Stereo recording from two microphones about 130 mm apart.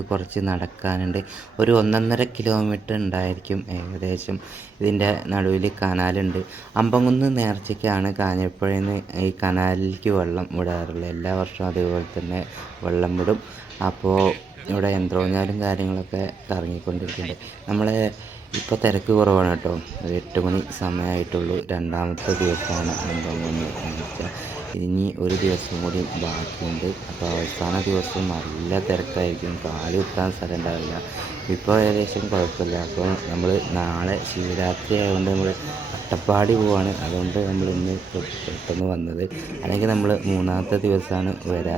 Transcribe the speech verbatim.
കുറച്ച് നടക്കാനുണ്ട്. ഒരു ഒന്നൊന്നര കിലോമീറ്റർ ഉണ്ടായിരിക്കും ഏകദേശം. ഇതിൻ്റെ നടുവിൽ കനാലുണ്ട്. അമ്പംകുന്ന് നേർച്ചയ്ക്കാണ് കാഞ്ഞിരപ്പുഴയിൽ നിന്ന് ഈ കനാലിലേക്ക് വെള്ളം വിടാറുള്ളത്. എല്ലാ വർഷവും അതേപോലെ തന്നെ വെള്ളം വിടും. അപ്പോൾ ഇവിടെ യന്ത്രൂഞ്ഞാലും കാര്യങ്ങളൊക്കെ കറങ്ങിക്കൊണ്ടിരിക്കുന്നുണ്ട്. നമ്മളെ ഇപ്പോൾ തിരക്ക് കുറവാണ് കേട്ടോ. ഒരു എട്ട് മണി സമയമായിട്ടുള്ളൂ. രണ്ടാമത്തെ ദിവസമാണ് അമ്പംകുന്ന് നേർച്ച. ഇനി ഒരു ദിവസം കൂടി ബാക്കിയുണ്ട്. അപ്പോൾ അവസാന ദിവസം നല്ല തിരക്കായിരിക്കും. കാല് കുത്താൻ സ്ഥലം ഉണ്ടാവില്ല. ഇപ്പോൾ ഏകദേശം കുഴപ്പമില്ല. അപ്പോൾ നമ്മൾ നാളെ ശിവരാത്രി ആയതുകൊണ്ട് നമ്മൾ അട്ടപ്പാടി പോവാണ്. അതുകൊണ്ട് നമ്മൾ ഇന്ന് പെട്ടെന്ന് വന്നത്. അല്ലെങ്കിൽ നമ്മൾ മൂന്നാമത്തെ ദിവസമാണ് വരാറ്.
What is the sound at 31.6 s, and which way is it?
Speech, 15° right (ahead or behind).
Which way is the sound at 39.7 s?
15° right (ahead or behind).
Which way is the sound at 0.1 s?
15° right (ahead or behind).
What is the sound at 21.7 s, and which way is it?
Speech, 15° right (ahead or behind).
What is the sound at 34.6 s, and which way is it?
Speech, 15° right (ahead or behind).